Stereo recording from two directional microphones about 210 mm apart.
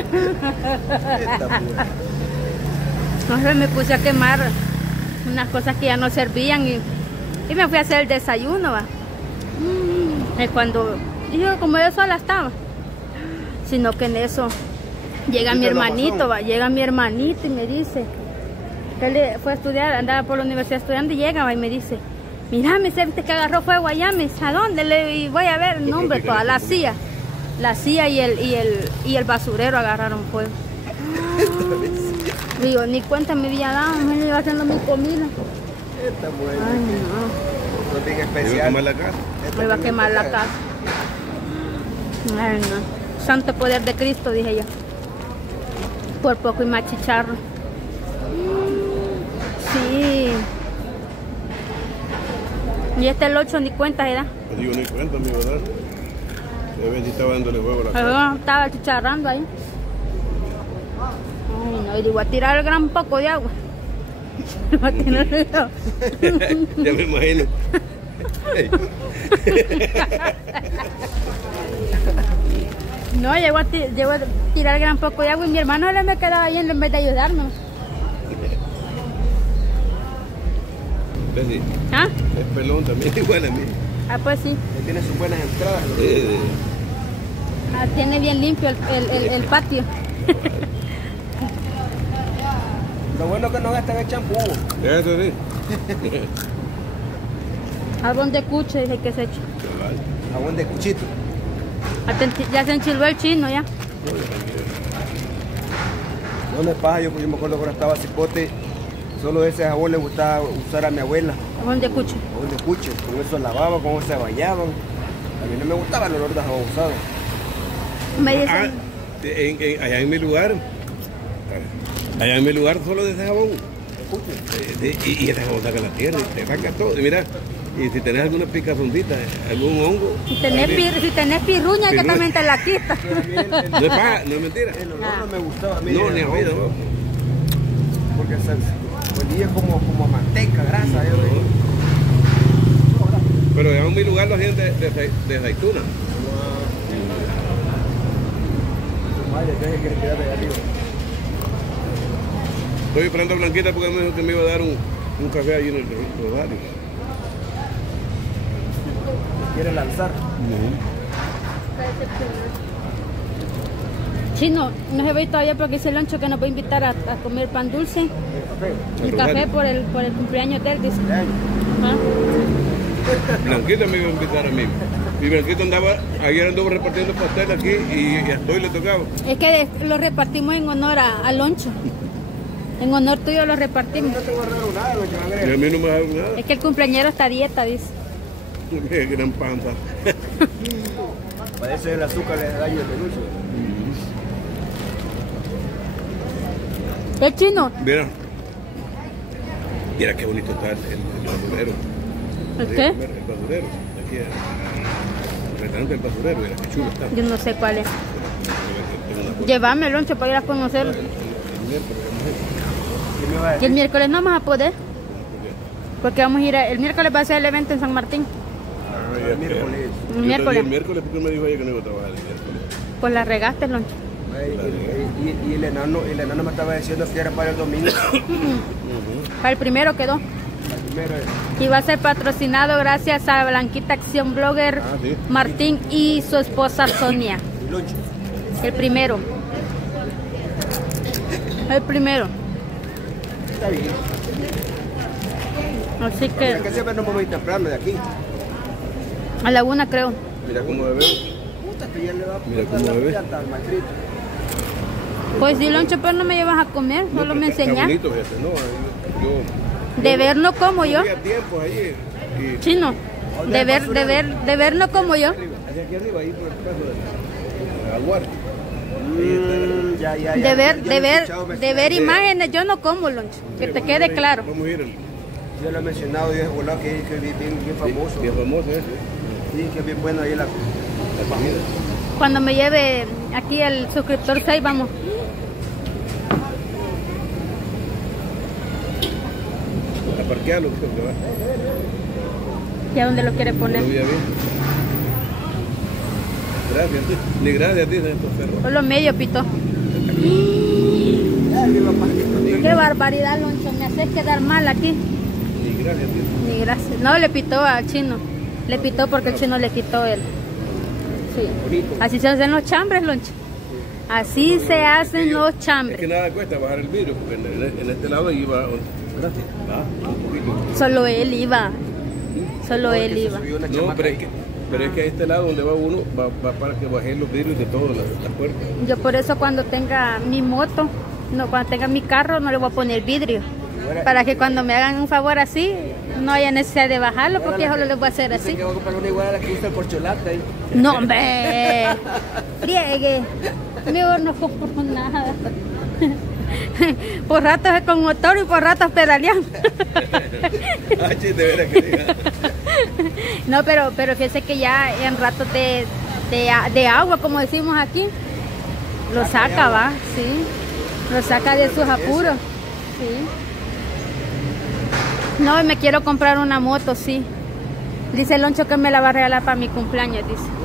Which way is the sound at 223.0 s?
Centre (ahead or behind).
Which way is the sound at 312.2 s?
5° right (ahead or behind).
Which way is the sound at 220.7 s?
55° right (ahead or behind).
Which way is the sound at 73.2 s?
5° left (ahead or behind).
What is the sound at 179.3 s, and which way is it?
Speech, 25° left (ahead or behind).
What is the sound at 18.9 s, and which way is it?
A woman's voice, 10° left (ahead or behind).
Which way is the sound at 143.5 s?
50° right (ahead or behind).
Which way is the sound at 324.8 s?
50° right (ahead or behind).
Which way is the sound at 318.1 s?
55° right (ahead or behind).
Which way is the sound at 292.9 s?
5° left (ahead or behind).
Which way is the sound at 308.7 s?
15° left (ahead or behind).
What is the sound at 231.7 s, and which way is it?
A woman's voice, 5° left (ahead or behind).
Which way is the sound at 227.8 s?
50° right (ahead or behind).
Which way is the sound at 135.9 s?
50° right (ahead or behind).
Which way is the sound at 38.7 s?
50° right (ahead or behind).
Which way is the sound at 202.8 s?
20° right (ahead or behind).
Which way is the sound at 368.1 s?
15° left (ahead or behind).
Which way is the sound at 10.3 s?
Centre (ahead or behind).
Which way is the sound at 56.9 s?
50° right (ahead or behind).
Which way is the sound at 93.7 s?
Centre (ahead or behind).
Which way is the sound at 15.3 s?
Centre (ahead or behind).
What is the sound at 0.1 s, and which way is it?
A woman's voice, 10° left (ahead or behind).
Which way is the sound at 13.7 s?
Centre (ahead or behind).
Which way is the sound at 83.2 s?
55° right (ahead or behind).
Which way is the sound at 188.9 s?
50° right (ahead or behind).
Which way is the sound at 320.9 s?
5° right (ahead or behind).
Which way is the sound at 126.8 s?
50° right (ahead or behind).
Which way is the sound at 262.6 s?
Centre (ahead or behind).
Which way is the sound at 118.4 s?
50° right (ahead or behind).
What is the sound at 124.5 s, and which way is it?
Speech, 45° right (ahead or behind).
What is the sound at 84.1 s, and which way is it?
Speech, 10° left (ahead or behind).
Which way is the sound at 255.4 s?
25° right (ahead or behind).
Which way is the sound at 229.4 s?
5° left (ahead or behind).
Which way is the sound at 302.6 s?
10° left (ahead or behind).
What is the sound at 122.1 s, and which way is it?
Speech, 35° right (ahead or behind).